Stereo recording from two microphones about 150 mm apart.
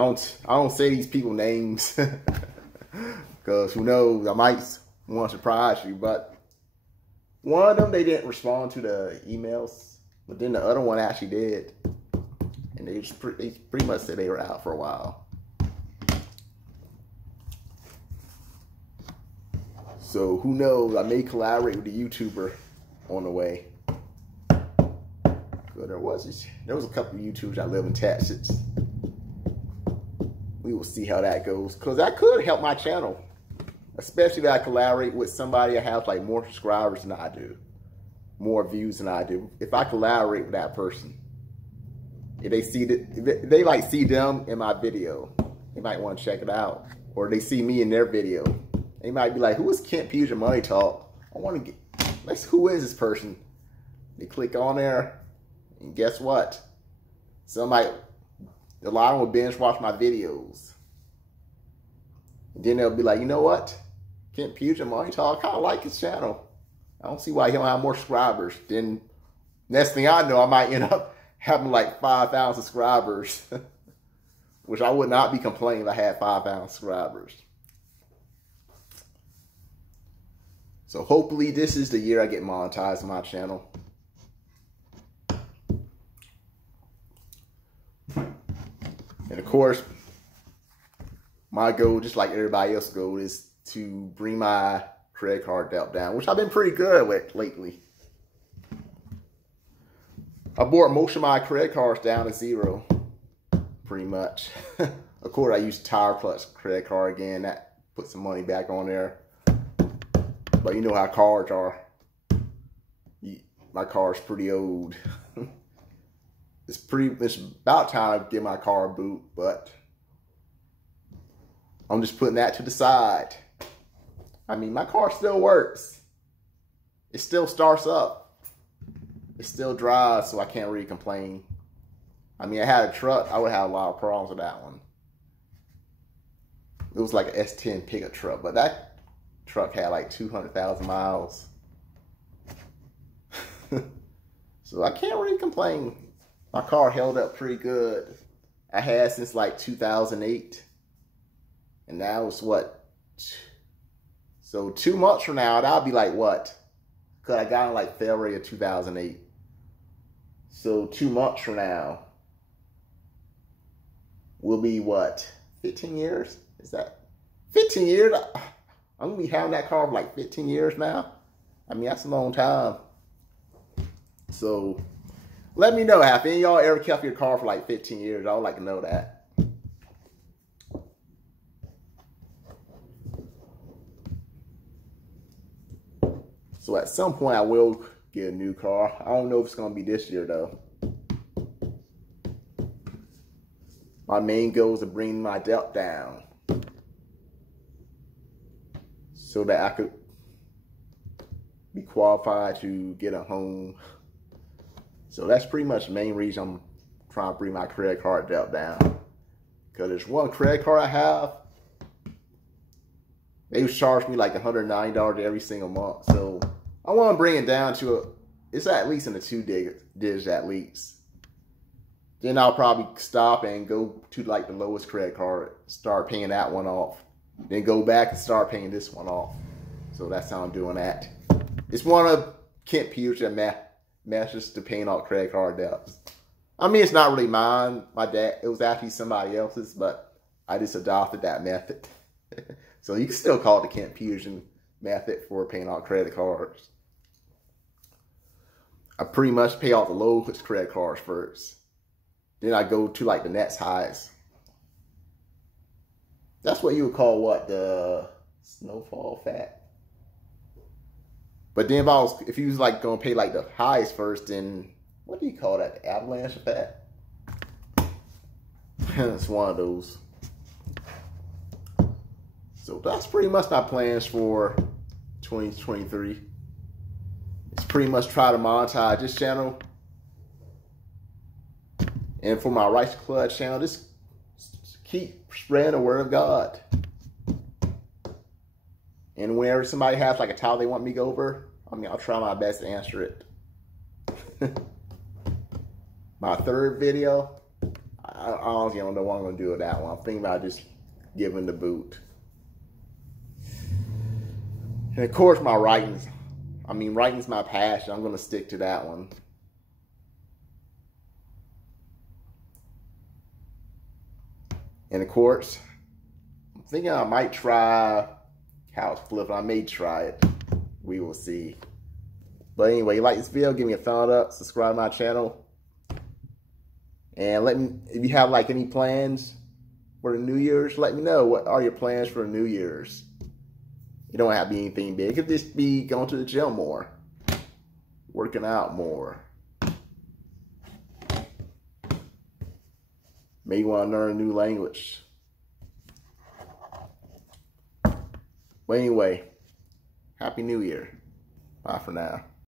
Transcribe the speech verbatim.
I don't, I don't say these people names because who knows, I might want to surprise you. But one of them, they didn't respond to the emails, but then the other one actually did. And they, just pre they pretty much said they were out for a while. So who knows, I may collaborate with the YouTuber on the way. So there was, there was a couple of YouTubers that live in Texas. We will see how that goes, because that could help my channel, especially if I collaborate with somebody that has like more subscribers than I do, more views than I do. If I collaborate with that person, if they see that, if they like see them in my video, they might want to check it out, or they see me in their video, they might be like, "Who is Kent Fusion Money Talk? I want to get, let's who is this person?" They click on there, and guess what? Somebody. A lot of them will binge watch my videos. And then they'll be like, you know what? Kent Fusion Money Talk, I kind of like his channel. I don't see why he don't have more subscribers. Then next thing I know, I might end up having like five thousand subscribers. Which I would not be complaining if I had five thousand subscribers. So hopefully this is the year I get monetized on my channel. And of course, my goal, just like everybody else's goal, is to bring my credit card debt down, which I've been pretty good with lately. I brought most of my credit cards down to zero, pretty much. Of course, I used Tire Plus credit card again. That put some money back on there. But you know how cards are. My car's pretty old. It's pretty. It's about time to get my car a boot, but I'm just putting that to the side. I mean, my car still works. It still starts up. It still drives, so I can't really complain. I mean, I had a truck. I would have a lot of problems with that one. It was like an S ten pickup truck, but that truck had like two hundred thousand miles. So I can't really complain. My car held up pretty good. I had since like two thousand eight. And now it's what? So two months from now, that'll be like what? Because I got in like February of two thousand eight. So two months from now will be what? fifteen years? Is that? fifteen years? I'm going to be having that car for like fifteen years now. I mean, that's a long time. So let me know, have any of y'all ever kept your car for like fifteen years? I would like to know that. So at some point I will get a new car. I don't know if it's going to be this year though. My main goal is to bring my debt down so that I could be qualified to get a home. So that's pretty much the main reason I'm trying to bring my credit card debt down. Because there's one credit card I have, they charge me like one hundred ninety dollars every single month. So I want to bring it down to a, it's at least in the two digits at least. Then I'll probably stop and go to like the lowest credit card, start paying that one off. Then go back and start paying this one off. So that's how I'm doing that. It's one of Kent Peterson methods to paying off credit card debts. I mean, it's not really mine. My dad, it was actually somebody else's, but I just adopted that method. So you can still call it the Kent Peterson method for paying off credit cards. I pretty much pay off the lowest credit cards first. Then I go to like the next highest. That's what you would call what? The snowfall fat. But then if I was, if you was like going to pay like the highest first, then what do you call that? The avalanche effect? It's one of those. So that's pretty much my plans for twenty twenty-three. It's pretty much try to monetize this channel. And for my Righteous Clutch channel, just keep spreading the word of God. And whenever somebody has like a topic they want me to go over, I mean, I'll try my best to answer it. My third video, I honestly don't know what I'm going to do with that one. I'm thinking about just giving the boot. And of course, my writings. I mean, writing's my passion. I'm going to stick to that one. And of course, I'm thinking I might try couch flipping. I may try it. We will see. But anyway, like this video, give me a thumbs up, subscribe to my channel. And let me, if you have like any plans for the New Year's, let me know. What are your plans for the New Year's? You don't have to be anything big. It could just be going to the gym more, working out more. Maybe you want to learn a new language. But anyway, Happy New Year. Bye for now.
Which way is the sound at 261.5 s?
15° left (ahead or behind).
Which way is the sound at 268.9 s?
10° left (ahead or behind).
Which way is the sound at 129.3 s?
15° left (ahead or behind).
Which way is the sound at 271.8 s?
25° right (ahead or behind).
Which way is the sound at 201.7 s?
10° left (ahead or behind).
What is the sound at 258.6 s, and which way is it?
Speech, 15° left (ahead or behind).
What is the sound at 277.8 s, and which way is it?
Speech, 15° left (ahead or behind).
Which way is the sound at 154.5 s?
15° left (ahead or behind).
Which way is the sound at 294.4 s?
10° left (ahead or behind).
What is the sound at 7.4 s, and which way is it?
Speech, 15° left (ahead or behind).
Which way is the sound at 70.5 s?
10° left (ahead or behind).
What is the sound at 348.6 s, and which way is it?
Speech, 10° left (ahead or behind).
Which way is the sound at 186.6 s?
15° left (ahead or behind).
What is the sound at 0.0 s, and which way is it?
Speech, 15° left (ahead or behind).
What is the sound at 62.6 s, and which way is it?
Speech, 15° left (ahead or behind).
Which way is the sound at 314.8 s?
10° left (ahead or behind).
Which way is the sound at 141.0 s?
15° left (ahead or behind).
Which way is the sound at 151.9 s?
15° left (ahead or behind).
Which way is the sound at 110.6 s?
15° left (ahead or behind).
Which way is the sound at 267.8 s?
15° right (ahead or behind).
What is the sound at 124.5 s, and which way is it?
Speech, 10° left (ahead or behind).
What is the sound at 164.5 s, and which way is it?
A man's voice, 15° left (ahead or behind).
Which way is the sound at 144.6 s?
10° left (ahead or behind).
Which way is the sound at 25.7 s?
15° left (ahead or behind).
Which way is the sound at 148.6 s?
15° left (ahead or behind).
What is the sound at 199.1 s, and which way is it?
Speech, 15° left (ahead or behind).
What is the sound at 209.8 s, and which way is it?
Speech, 15° left (ahead or behind).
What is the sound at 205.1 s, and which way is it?
Speech, 15° left (ahead or behind).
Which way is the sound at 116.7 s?
15° left (ahead or behind).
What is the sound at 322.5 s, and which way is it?
Speech, 20° left (ahead or behind).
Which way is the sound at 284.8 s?
10° left (ahead or behind).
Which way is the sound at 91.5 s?
15° left (ahead or behind).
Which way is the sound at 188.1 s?
15° left (ahead or behind).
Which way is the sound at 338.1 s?
15° left (ahead or behind).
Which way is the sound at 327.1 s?
20° left (ahead or behind).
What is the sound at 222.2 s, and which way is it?
Speech, 10° left (ahead or behind).